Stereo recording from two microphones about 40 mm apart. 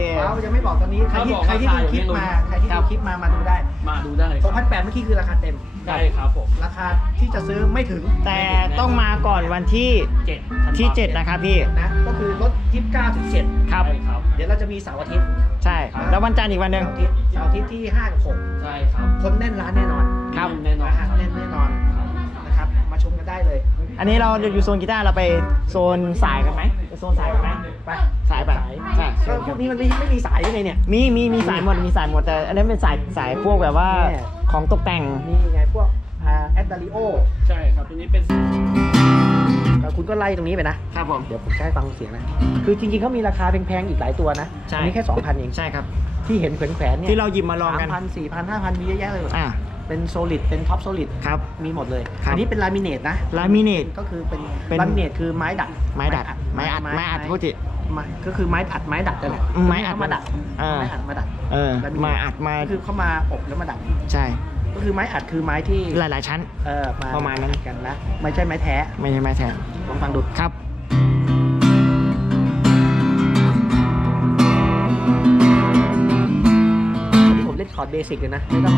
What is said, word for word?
เรายังไม่บอกตอนนี้ใครที่ใครที่ดูคลิปมาใครที่ดูคลิปมามาดูได้มาดูได้ หกพันแปดร้อย เมื่อกี้คือราคาเต็มได้ครับผมราคาที่จะซื้อไม่ถึงแต่ต้องมาก่อนวันที่เจ็ดที่เจ็ดนะครับพี่นะก็คือลดยี่สิบเก้าถึงเจ็ดครับเดี๋ยวเราจะมีเสาร์อาทิตย์ใช่แล้ววันจันทร์อีกวันนึงเสาร์อาทิตย์ที่ห้ากับหกใช่ครับคนแน่นร้านแน่นอนครับแน่นอนแน่นแน่นอนนะครับมาชมกันได้เลยอันนี้เราอยู่โซนกีตาร์เราไปโซนสายกันไหมไปโซนสายกันไหมไปสายไปใช่ก็พวกนี้มันไม่ไม่มีสายยังไงเนี่ยมีมีมีสายหมดมีสายหมดแต่อันนี้เป็นสายสายพวกแบบว่าของตกแต่งนี่ไงพวกแอดดาริโอใช่ครับตัวนี้เป็นคุณก็ไล่ตรงนี้ไปนะครับผมเดี๋ยวผมให้ฟังเสียงนะคือจริงๆเขามีราคาแพงๆอีกหลายตัวนะอันนี้แค่ สองพัน เองใช่ครับที่เห็นแขวนๆเนี่ยที่เราหยิบมาลองกัน สามพัน สี่พัน ห้าพัน มีเยอะแยะเลยอ่าเป็นโซลิดเป็นท็อปโซลิดครับมีหมดเลยอันนี้เป็นลามิเนตนะลามิเนตก็คือเป็นลามิเนตคือไม้ดัดไม้ดัดไม้อัดไม้อัดพูดจิก็คือไม้อัดไม้ดัดนั่นแหละไม้อัดมาดัดไม้อัดมาดัดเออไม้อัดมาคือเข้ามาอบแล้วมาดัดใช่ก็คือไม้อัดคือไม้ที่หลายๆชั้นเออประมาณนั้นกันนะไม่ใช่ไม้แท้ไม่ใช่ไม้แท้ลองฟังดูครับผมเล่นคอร์ดเบสิกเลยนะไม่ต้อง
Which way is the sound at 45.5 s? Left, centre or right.
Right.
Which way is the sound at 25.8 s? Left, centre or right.
Centre.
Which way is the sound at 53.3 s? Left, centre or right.
Right.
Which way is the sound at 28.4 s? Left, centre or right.
Right.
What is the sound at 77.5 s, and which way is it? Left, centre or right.
Speech, right.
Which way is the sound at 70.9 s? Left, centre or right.
Centre.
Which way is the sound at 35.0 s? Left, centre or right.
Right.